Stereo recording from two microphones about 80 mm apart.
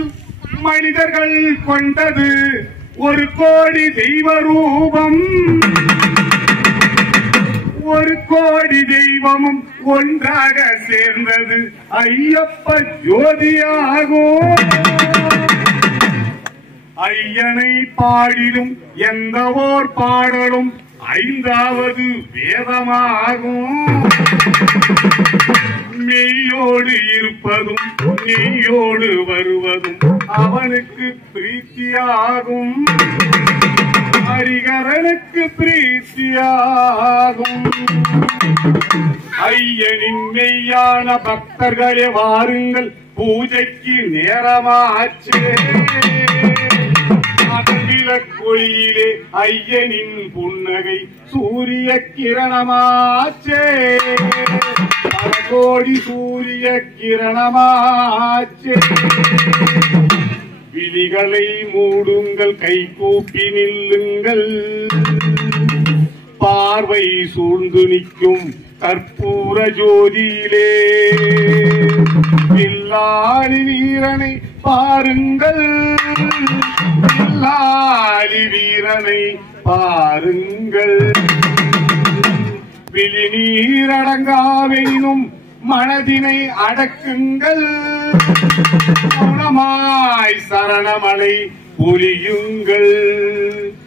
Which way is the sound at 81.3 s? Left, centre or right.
Right.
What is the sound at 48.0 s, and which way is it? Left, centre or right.
Speech, right.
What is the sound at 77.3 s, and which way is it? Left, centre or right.
Male singing, left.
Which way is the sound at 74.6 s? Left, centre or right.
Left.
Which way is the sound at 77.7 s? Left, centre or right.
Left.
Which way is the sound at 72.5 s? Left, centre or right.
Left.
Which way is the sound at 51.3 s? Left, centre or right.
Left.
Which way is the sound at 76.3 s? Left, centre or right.
Right.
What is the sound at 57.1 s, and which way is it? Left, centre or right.
Music, left.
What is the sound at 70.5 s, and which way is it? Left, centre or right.
Music, left.